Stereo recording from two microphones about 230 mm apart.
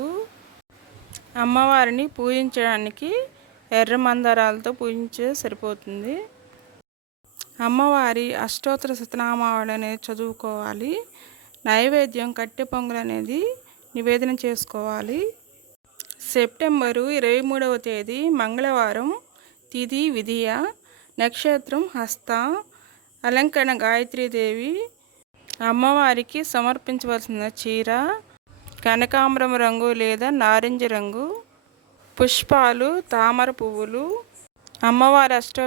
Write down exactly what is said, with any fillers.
అమ్మవారిని పూజించడానికి ఎర్ర మందారాలతో పూజించే సరిపోతుంది. అమ్మవారి అష్టోత్తర శతనామావళి అనేది చదువుకోవాలి. నైవేద్యం కట్టె పొంగల్ అనేది నివేదన చేసుకోవాలి. సెప్టెంబరు ఇరవై మూడవ తేదీ మంగళవారం, తిథి విధియ, నక్షత్రం హస్త, అలంకరణ గాయత్రీదేవి. అమ్మవారికి సమర్పించవలసిన చీర కనకాంబరం రంగు లేదా నారింజ రంగు, పుష్పాలు తామర పువ్వులు. అమ్మవారి అష్టోత్తర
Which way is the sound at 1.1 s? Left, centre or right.
Right.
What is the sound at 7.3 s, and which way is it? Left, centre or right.
Speech, right.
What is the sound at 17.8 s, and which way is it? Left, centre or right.
Speech, right.